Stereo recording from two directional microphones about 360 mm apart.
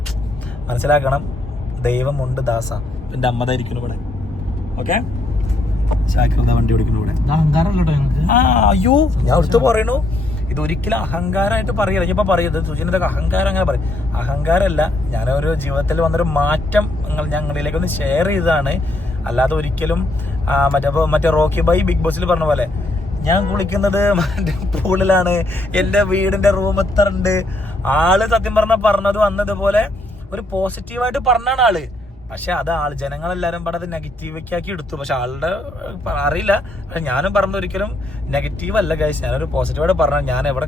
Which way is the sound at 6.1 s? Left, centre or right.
Left.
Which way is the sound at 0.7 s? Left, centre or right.
Centre.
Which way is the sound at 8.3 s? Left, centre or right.
Left.